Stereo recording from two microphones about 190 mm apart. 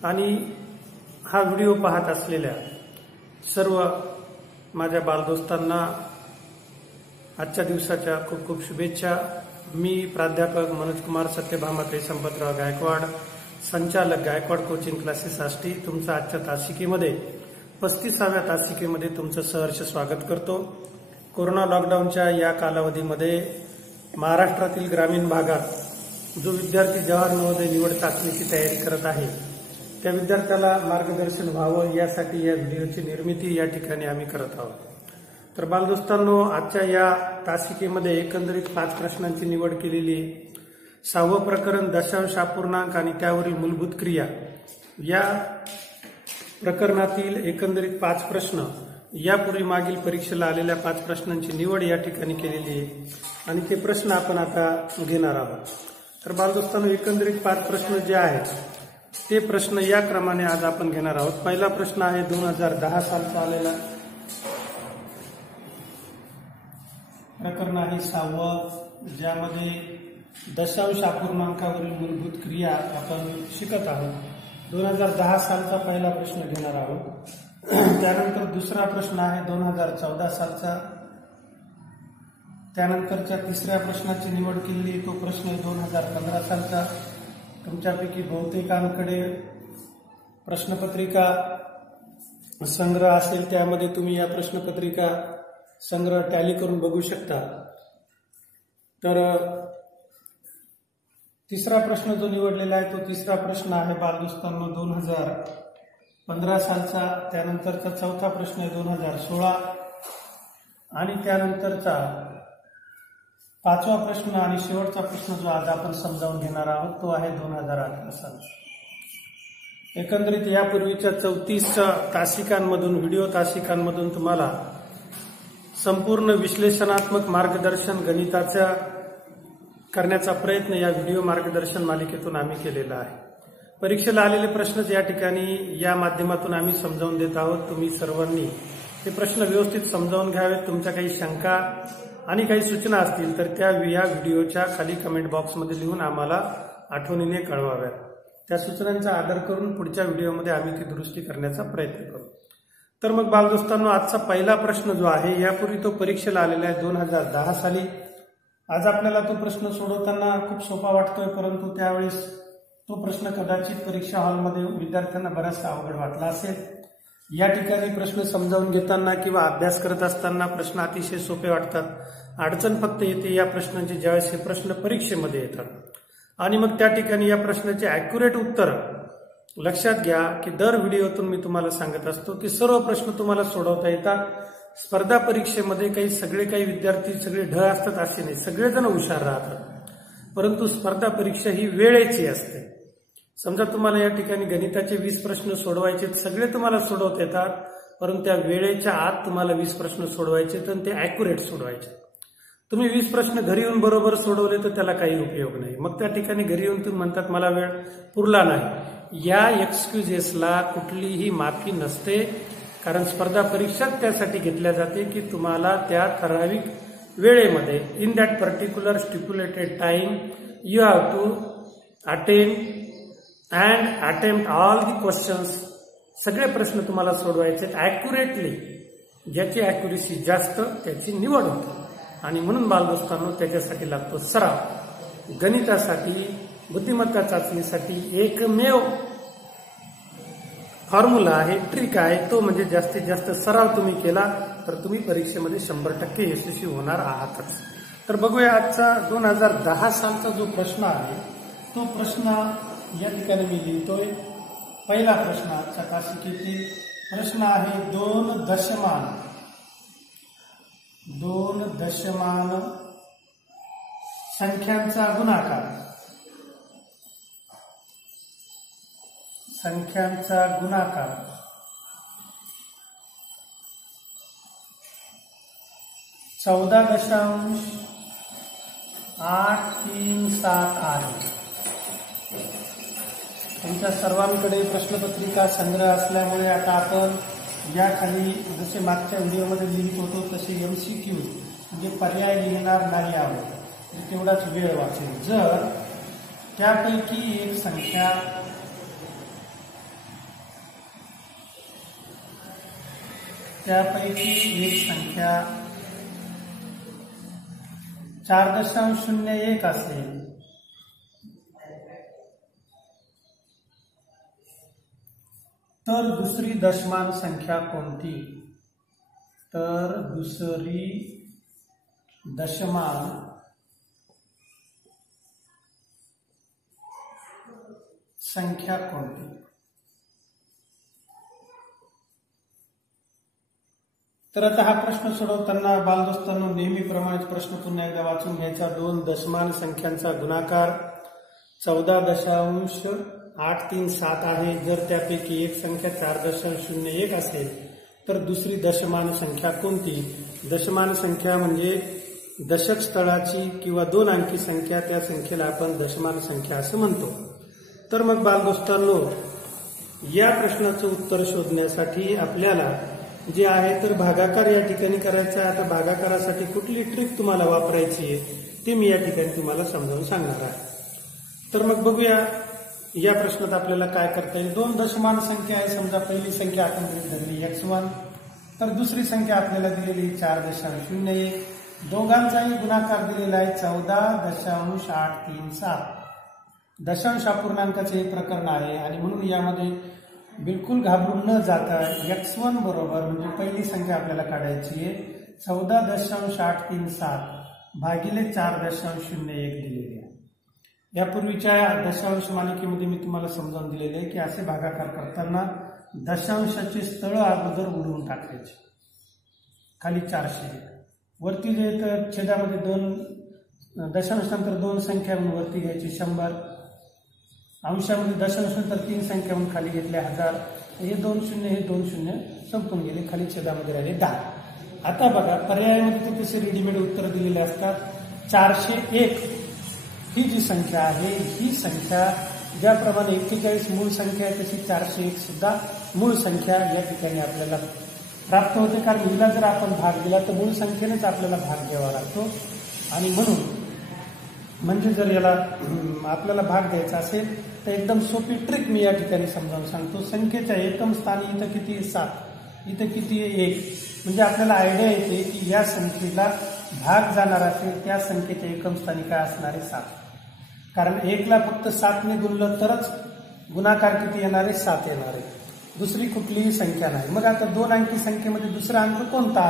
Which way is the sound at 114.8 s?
15° left (ahead or behind).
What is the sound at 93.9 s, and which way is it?
A man's voice, 40° left (ahead or behind).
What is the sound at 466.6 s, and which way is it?
A man's voice, 15° left (ahead or behind).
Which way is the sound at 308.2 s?
20° left (ahead or behind).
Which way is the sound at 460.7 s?
20° left (ahead or behind).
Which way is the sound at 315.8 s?
15° left (ahead or behind).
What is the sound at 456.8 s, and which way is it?
A man's voice, 15° left (ahead or behind).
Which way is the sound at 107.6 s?
35° left (ahead or behind).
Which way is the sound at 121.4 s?
Centre (ahead or behind).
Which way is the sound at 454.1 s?
20° left (ahead or behind).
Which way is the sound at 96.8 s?
40° left (ahead or behind).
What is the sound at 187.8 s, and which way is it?
A man's voice, 10° right (ahead or behind).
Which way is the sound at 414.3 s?
Centre (ahead or behind).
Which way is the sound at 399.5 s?
Centre (ahead or behind).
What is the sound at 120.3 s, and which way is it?
A man's voice, 20° left (ahead or behind).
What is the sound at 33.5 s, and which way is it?
A man's voice, centre (ahead or behind).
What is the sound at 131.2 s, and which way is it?
A man's voice, 10° right (ahead or behind).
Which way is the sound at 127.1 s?
15° right (ahead or behind).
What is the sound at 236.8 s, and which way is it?
A woman's voice, 15° right (ahead or behind).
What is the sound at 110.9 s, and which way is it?
A man's voice, 15° left (ahead or behind).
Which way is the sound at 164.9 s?
Centre (ahead or behind).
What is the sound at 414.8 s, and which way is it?
A man's voice, 15° left (ahead or behind).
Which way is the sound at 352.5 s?
25° left (ahead or behind).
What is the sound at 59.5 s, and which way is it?
A man's voice, centre (ahead or behind).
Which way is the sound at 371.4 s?
35° left (ahead or behind).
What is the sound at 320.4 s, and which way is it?
Speech, centre (ahead or behind).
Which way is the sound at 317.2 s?
Centre (ahead or behind).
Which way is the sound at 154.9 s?
15° left (ahead or behind).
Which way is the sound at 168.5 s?
20° left (ahead or behind).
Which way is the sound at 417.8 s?
Centre (ahead or behind).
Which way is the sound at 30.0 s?
10° right (ahead or behind).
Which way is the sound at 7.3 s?
Centre (ahead or behind).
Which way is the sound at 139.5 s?
10° right (ahead or behind).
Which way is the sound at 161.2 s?
15° left (ahead or behind).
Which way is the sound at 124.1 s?
15° right (ahead or behind).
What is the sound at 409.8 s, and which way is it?
A man's voice, 15° left (ahead or behind).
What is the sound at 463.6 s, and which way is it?
A man's voice, 15° left (ahead or behind).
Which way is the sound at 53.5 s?
15° right (ahead or behind).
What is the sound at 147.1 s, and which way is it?
A man's voice, 15° right (ahead or behind).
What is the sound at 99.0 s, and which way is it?
A man's voice, 40° left (ahead or behind).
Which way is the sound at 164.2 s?
20° left (ahead or behind).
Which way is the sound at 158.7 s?
15° left (ahead or behind).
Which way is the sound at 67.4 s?
20° left (ahead or behind).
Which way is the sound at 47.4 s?
Centre (ahead or behind).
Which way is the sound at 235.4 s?
15° right (ahead or behind).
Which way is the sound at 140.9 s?
10° right (ahead or behind).